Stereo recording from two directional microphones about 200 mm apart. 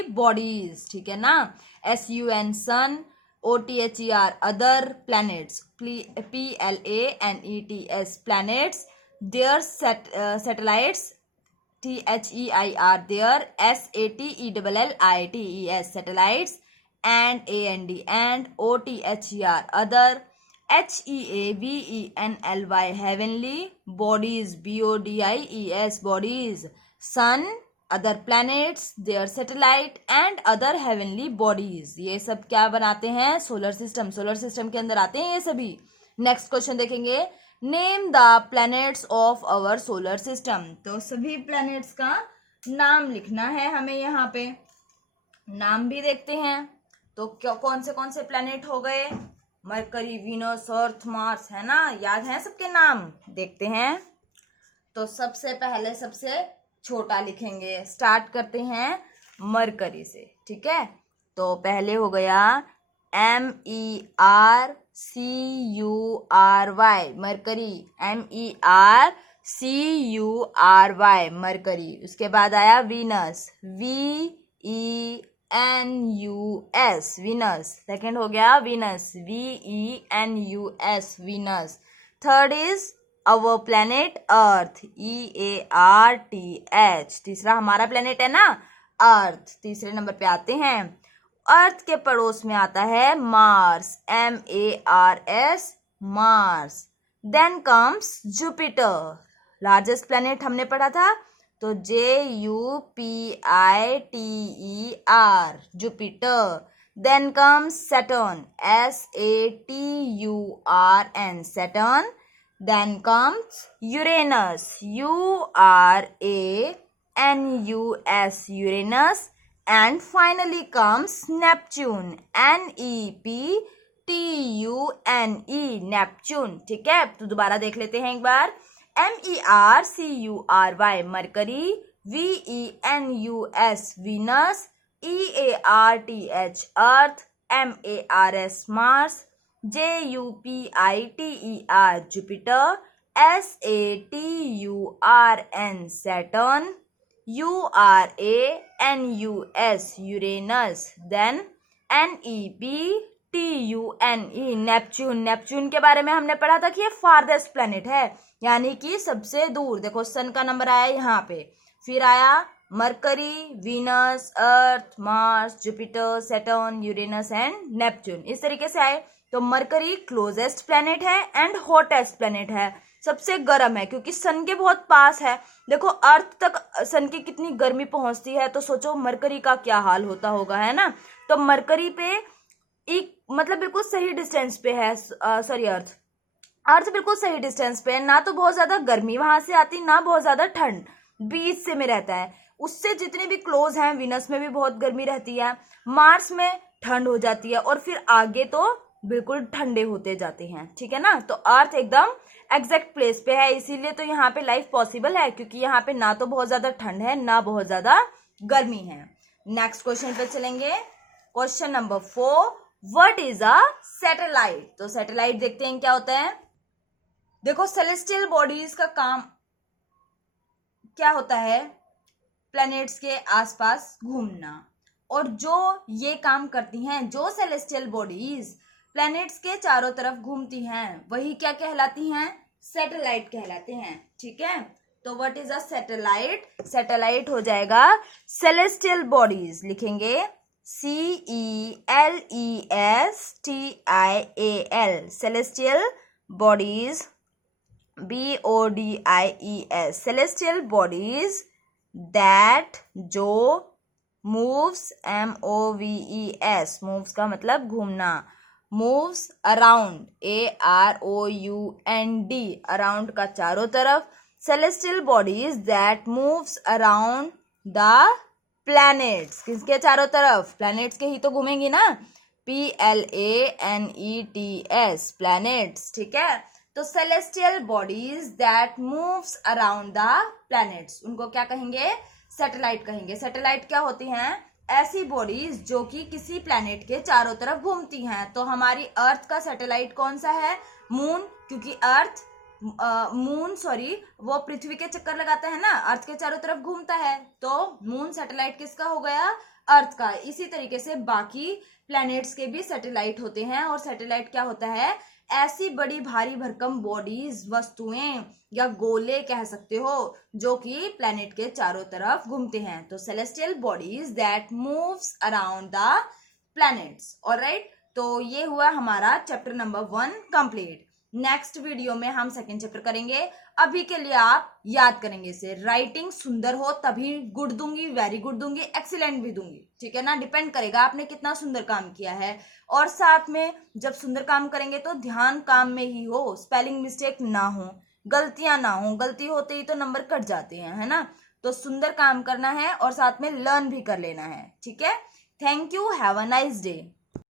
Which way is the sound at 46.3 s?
25° left (ahead or behind).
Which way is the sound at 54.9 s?
20° left (ahead or behind).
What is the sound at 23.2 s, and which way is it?
A woman's voice, 30° left (ahead or behind).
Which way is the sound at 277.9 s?
20° left (ahead or behind).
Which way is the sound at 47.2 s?
20° left (ahead or behind).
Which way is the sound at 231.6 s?
20° left (ahead or behind).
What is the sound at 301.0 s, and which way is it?
A woman's voice, 20° left (ahead or behind).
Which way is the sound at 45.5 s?
35° left (ahead or behind).